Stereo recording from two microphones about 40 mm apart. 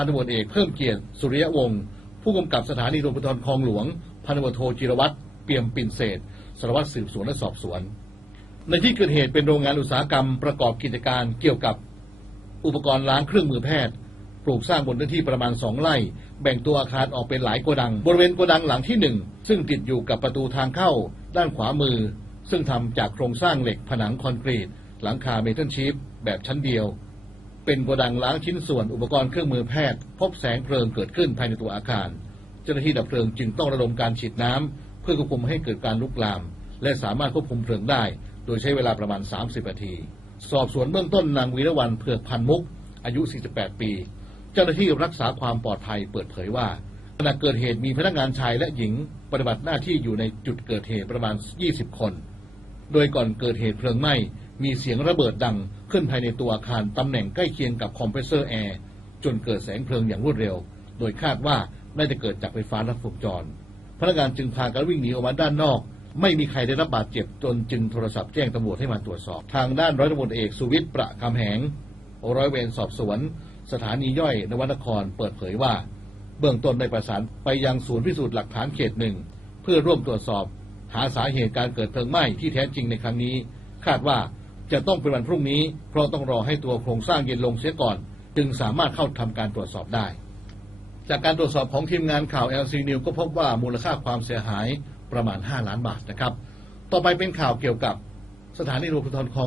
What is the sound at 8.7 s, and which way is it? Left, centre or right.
A man's voice, left.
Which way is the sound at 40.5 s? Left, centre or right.
Left.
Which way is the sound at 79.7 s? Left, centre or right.
Left.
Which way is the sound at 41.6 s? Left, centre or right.
Left.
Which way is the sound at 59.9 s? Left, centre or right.
Left.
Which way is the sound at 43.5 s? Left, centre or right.
Left.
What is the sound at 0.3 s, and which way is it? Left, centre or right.
A man's voice, left.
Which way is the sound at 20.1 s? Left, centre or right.
Left.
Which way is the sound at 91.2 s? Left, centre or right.
Left.